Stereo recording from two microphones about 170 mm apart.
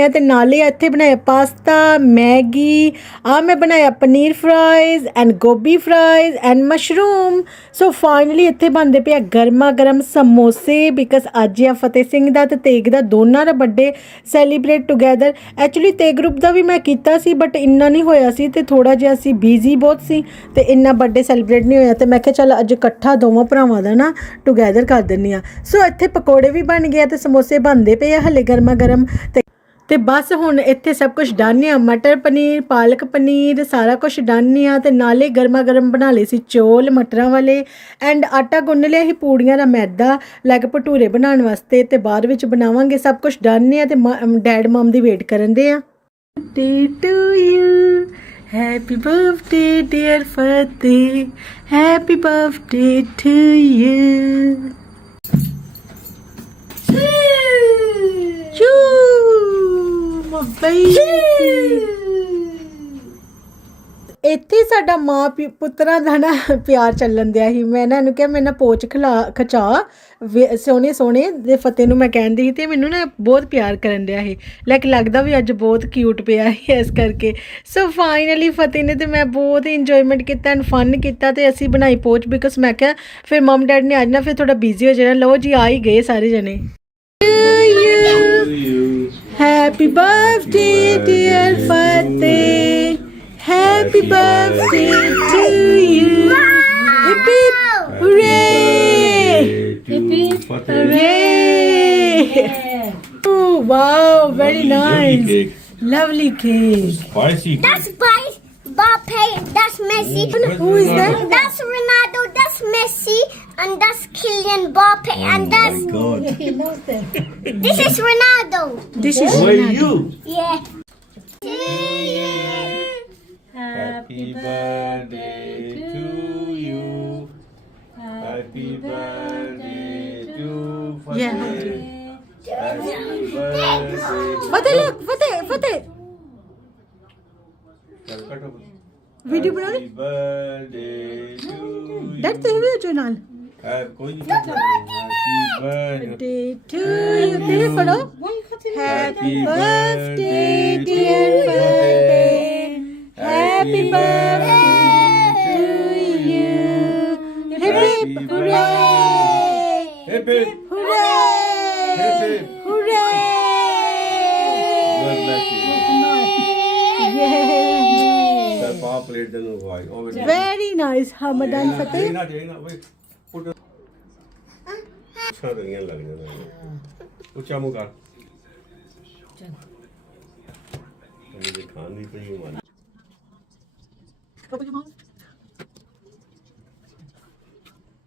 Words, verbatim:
ਤੇ ਨਾਲੇ ਇੱਥੇ ਬਣਾਇਆ ਪਾਸਤਾ, ਮੈਗੀ, ਆ ਮੈਂ ਬਣਾਇਆ ਪਨੀਰ ਫਰਾਈਜ਼ ਐਂਡ ਗੋਭੀ fries and mushroom. So finally ਇੱਥੇ ਬਣਦੇ ਪਿਆ ਗਰਮਾ ਗਰਮ ਸਮੋਸੇ ਬਿਕਾਜ਼ ਅੱਜ ਆ ਫਤਿਹ ਸਿੰਘ ਦਾ ਤੇ ਤੇਗ ਦਾ ਦੋਨਾਂ ਦਾ birthday celebrate ਟੁਗੈਦਰ। Actually Tegh group ਦਾ ਵੀ ਮੈਂ ਕੀਤਾ ਸੀ ਬਟ ਇੰਨਾ ਨਹੀਂ ਹੋਇਆ ਸੀ ਤੇ ਥੋੜਾ ਜਿਹਾ ਅਸੀਂ ਬਿਜ਼ੀ ਬਹੁਤ ਸੀ ਤੇ ਇੰਨਾ ਬਰਥਡੇ ਸੈਲੀਬ੍ਰੇਟ ਨਹੀਂ ਹੋਇਆ ਤੇ ਮੈਂ ਕਿਹਾ ਚੱਲ ਅੱਜ ਇਕੱਠਾ ਦੋਵਾਂ ਭਰਾਵਾਂ ਦਾ ਨਾ ਟੁਗੈਦਰ ਕਰ ਦਿੰਦੀ ਹਾਂ। ਸੋ ਇੱਥੇ ਪਕੌੜੇ ਵੀ ਬਣ ਗਏ ਤੇ ਸਮੋਸੇ ਬਣਦੇ ਪਏ ਆ ਹਲੇ ਗਰਮਾ ਗਰਮ ਤੇ ਤੇ ਬਸ ਹੁਣ ਇੱਥੇ ਸਭ ਕੁਝ ਡਨ ਆ, ਮਟਰ ਪਨੀਰ, ਪਾਲਕ ਪਨੀਰ, ਸਾਰਾ ਕੁਝ ਡਨ ਆ ਤੇ ਨਾਲੇ ਗਰਮਾ ਗਰਮ ਬਣਾ ਲਏ ਸੀ ਚੌਲ ਮਟਰਾਂ ਵਾਲੇ ਐਂਡ ਆਟਾ ਗੁੰਨ ਲਿਆ ਸੀ ਪੂੜੀਆਂ ਦਾ ਮੈਦਾ ਲੱਗ ਭਟੂਰੇ ਬਣਾਉਣ ਵਾਸਤੇ ਤੇ ਬਾਅਦ ਵਿੱਚ ਬਣਾਵਾਂਗੇ। ਸਭ ਕੁਝ ਡਨ ਆ ਤੇ ਡੈਡ ਮਮ ਦੀ ਵੇਟ ਕਰਨ ਦੇ ਆ। Day to you, happy birthday dear Fateh, happy birthday to you. Choo, my baby. ਇੱਥੇ ਸਾਡਾ ਮਾਂ ਪੁੱਤਰਾਂ ਦਾ ਨਾ ਪਿਆਰ ਚੱਲਣ ਦਿਆ ਸੀ। ਮੈਂ ਨਾ ਇਹਨੂੰ ਕਿਹਾ ਮੈਂ ਨਾ ਪੋਚ ਖਿਲਾ ਖਚਾ ਸੋਹਣੇ ਸੋਹਣੇ ਦੇ ਫਤਿਹ ਨੂੰ ਮੈਂ ਕਹਿੰਦੀ ਸੀ ਤੇ ਮੈਨੂੰ ਨਾ ਬਹੁਤ ਪਿਆਰ ਕਰਨ ਦਿਆ ਸੀ ਲੇਕਿਨ ਲੱਗਦਾ ਵੀ ਅੱਜ ਬਹੁਤ ਕਿਊਟ ਪਿਆ ਸੀ ਇਸ ਕਰਕੇ। ਸੋ ਫਾਈਨਲੀ ਫਤਿਹ ਨੇ ਤੇ ਮੈਂ ਬਹੁਤ ਇੰਜੋਇਮੈਂਟ ਕੀਤਾ ਐਂਡ ਫਨ ਕੀਤਾ ਤੇ ਅਸੀਂ ਬਣਾਈ ਪੋਚ ਬਿਕਾਜ਼ ਮੈਂ ਕਿਹਾ ਫਿਰ ਮਮ ਡੈਡ ਨੇ ਅੱਜ ਨਾ ਫਿਰ ਥੋੜਾ ਬਿਜ਼ੀ ਹੋ ਜਾਣਾ। ਲਓ ਜੀ ਆ ਹੀ ਗਏ ਸਾਰੇ ਜਣੇ। Happy birthday dear Fateh, happy birthday to you, hip hip hooray, hip hip hooray. Oh wow, very nice, lovely cake, spicy, that's spice. Mbappe, that's Messi. Who is that? That's Ronaldo, that's Messi, and that's Kylian Mbappe, oh and that's... Oh my God. He knows that. This is Ronaldo. This is Who Ronaldo. Are you? Yeah. To you. Happy birthday to you. Happy birthday to Fateh. Yeah. Happy birthday. Fateh, look, Fateh, Fateh. Video बना ले dad तो हुए जो नाल कोई birthday to you तेरे पढ़ो happy birthday dear Fateh happy birthday to you hip hip हुरे hip hip हुरे hip hip हुरे God bless you Plate then why oh very nice Hamadan Fateh na na wait put अच्छा दुनिया लग जाता ऊंचा मुंह कर चल ये खानी पे ही मान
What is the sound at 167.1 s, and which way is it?
Child singing, 5° left (ahead or behind).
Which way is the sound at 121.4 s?
Centre (ahead or behind).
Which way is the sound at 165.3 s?
30° left (ahead or behind).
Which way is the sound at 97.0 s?
Centre (ahead or behind).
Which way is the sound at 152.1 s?
5° right (ahead or behind).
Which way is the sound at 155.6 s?
Centre (ahead or behind).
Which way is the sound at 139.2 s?
15° right (ahead or behind).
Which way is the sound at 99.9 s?
40° right (ahead or behind).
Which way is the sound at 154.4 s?
60° left (ahead or behind).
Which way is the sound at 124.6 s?
40° right (ahead or behind).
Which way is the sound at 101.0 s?
5° left (ahead or behind).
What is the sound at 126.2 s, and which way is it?
Music, 40° right (ahead or behind).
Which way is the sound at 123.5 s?
40° left (ahead or behind).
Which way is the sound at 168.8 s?
20° right (ahead or behind).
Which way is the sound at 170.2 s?
Centre (ahead or behind).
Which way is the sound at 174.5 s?
15° left (ahead or behind).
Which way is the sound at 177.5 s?
45° right (ahead or behind).